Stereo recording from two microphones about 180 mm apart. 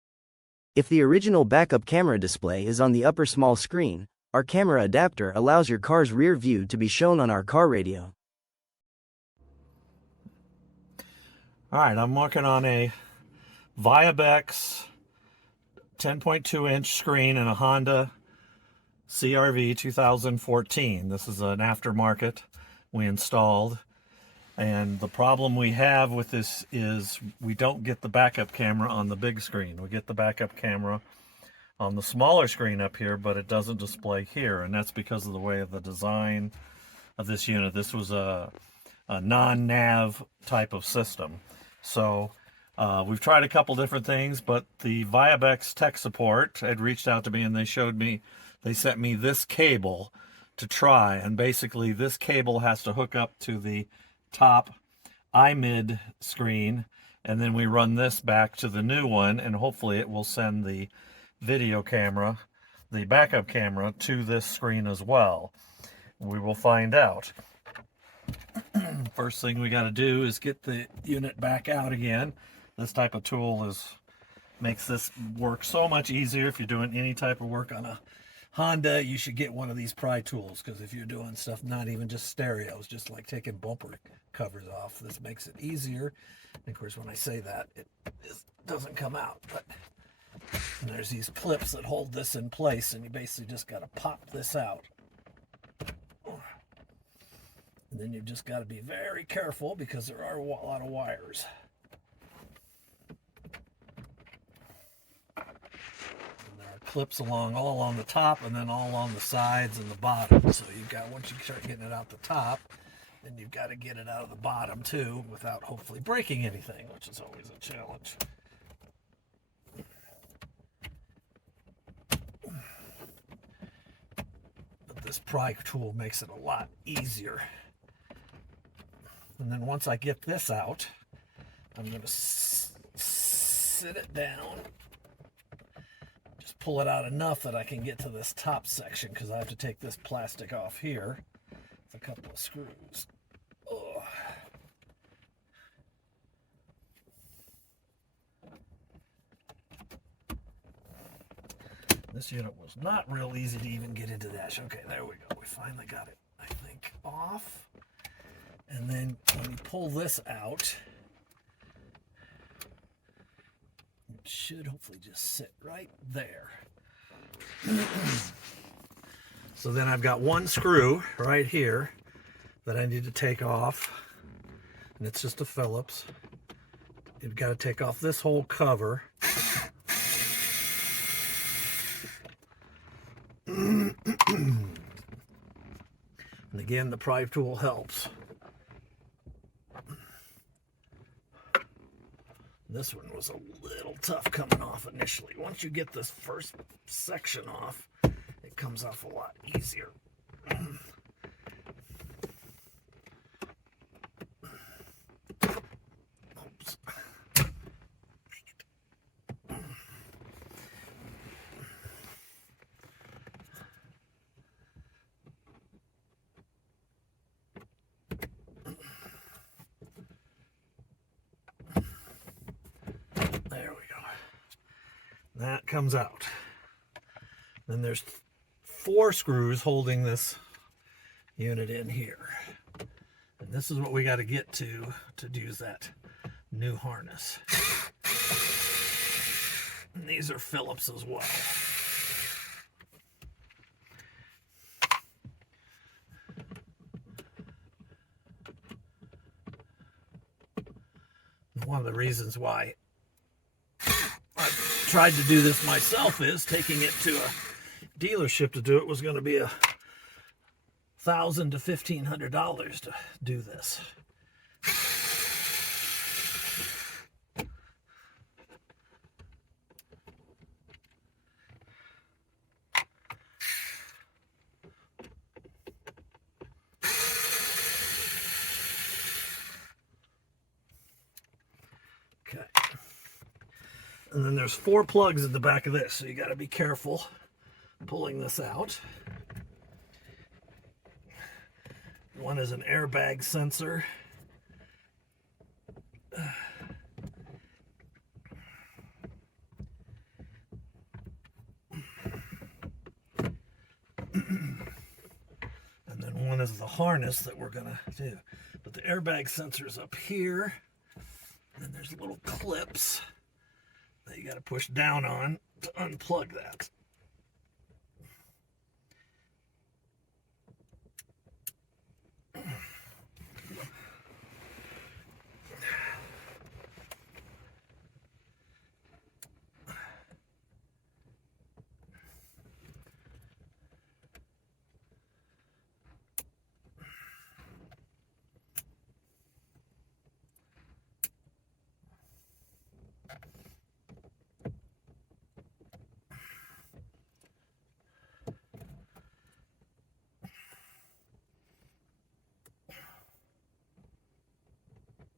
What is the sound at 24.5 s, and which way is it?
Speech, 35° right (ahead or behind).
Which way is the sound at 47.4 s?
35° right (ahead or behind).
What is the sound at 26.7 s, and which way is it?
Speech, 35° right (ahead or behind).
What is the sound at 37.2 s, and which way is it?
Speech, 30° right (ahead or behind).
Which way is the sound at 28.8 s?
20° right (ahead or behind).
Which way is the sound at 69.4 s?
20° right (ahead or behind).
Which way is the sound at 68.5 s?
20° right (ahead or behind).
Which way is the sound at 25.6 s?
15° right (ahead or behind).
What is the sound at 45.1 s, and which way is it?
Speech, 30° right (ahead or behind).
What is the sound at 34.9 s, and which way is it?
Speech, 30° right (ahead or behind).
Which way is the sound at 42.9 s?
30° right (ahead or behind).